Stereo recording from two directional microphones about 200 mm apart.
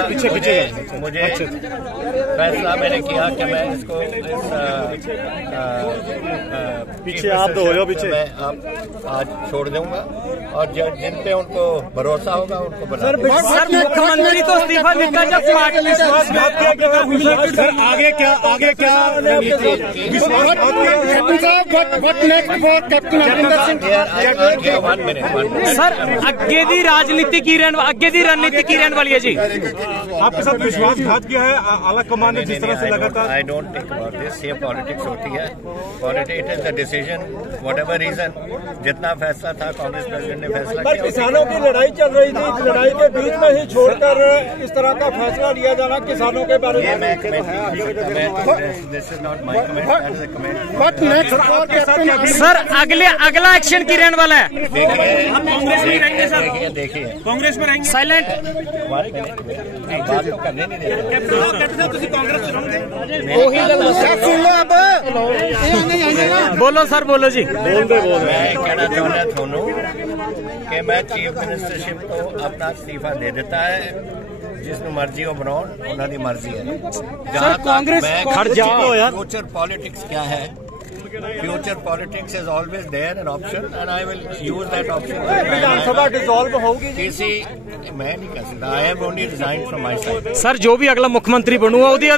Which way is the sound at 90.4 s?
5° right (ahead or behind).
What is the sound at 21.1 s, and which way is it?
Speech, 60° right (ahead or behind).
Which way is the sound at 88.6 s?
35° right (ahead or behind).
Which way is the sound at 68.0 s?
25° right (ahead or behind).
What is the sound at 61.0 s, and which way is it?
Speech, 30° left (ahead or behind).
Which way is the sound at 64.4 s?
55° right (ahead or behind).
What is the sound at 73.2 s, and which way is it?
A man's voice, 35° right (ahead or behind).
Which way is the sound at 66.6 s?
5° left (ahead or behind).